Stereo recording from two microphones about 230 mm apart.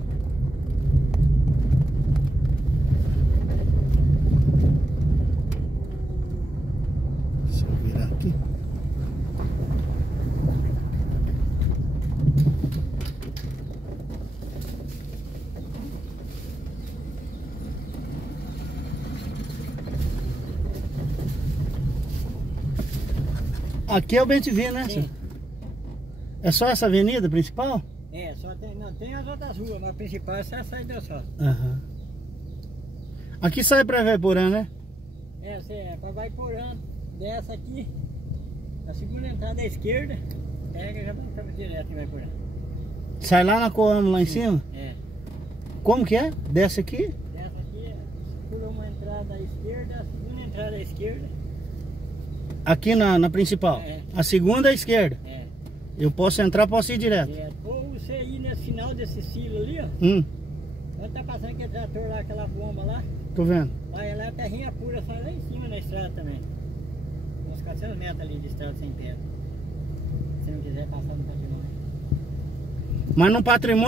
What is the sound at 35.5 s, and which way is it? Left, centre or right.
Speech, right.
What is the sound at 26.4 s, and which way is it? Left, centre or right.
Speech, centre.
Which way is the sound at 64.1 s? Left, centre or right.
Right.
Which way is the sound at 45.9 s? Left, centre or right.
Centre.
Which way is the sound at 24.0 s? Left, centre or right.
Centre.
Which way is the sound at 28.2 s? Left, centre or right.
Right.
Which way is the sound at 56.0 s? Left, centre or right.
Centre.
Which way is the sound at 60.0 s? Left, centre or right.
Centre.